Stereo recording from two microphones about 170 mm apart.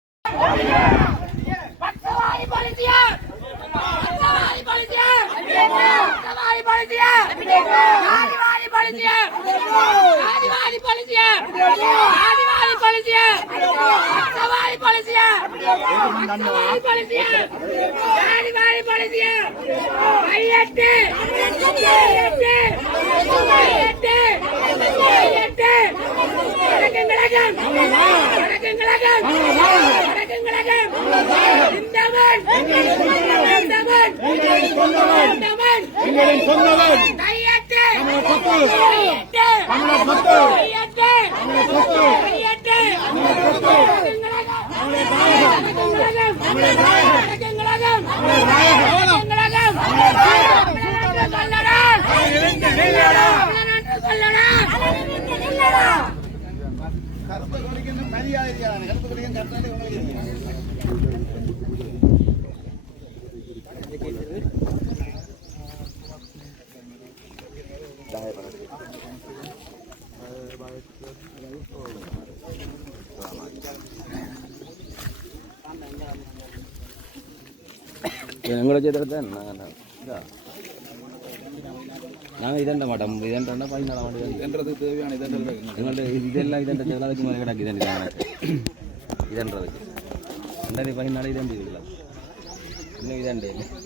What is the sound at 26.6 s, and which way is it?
Chatter, 55° right (ahead or behind).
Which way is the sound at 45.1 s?
35° left (ahead or behind).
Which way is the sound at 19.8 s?
35° right (ahead or behind).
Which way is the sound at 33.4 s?
60° right (ahead or behind).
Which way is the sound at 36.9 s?
75° right (ahead or behind).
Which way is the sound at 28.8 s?
65° right (ahead or behind).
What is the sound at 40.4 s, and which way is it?
Child singing, 35° left (ahead or behind).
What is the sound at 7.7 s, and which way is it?
Speech, 25° left (ahead or behind).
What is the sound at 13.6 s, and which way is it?
Speech, 35° left (ahead or behind).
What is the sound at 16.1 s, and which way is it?
Speech, 25° right (ahead or behind).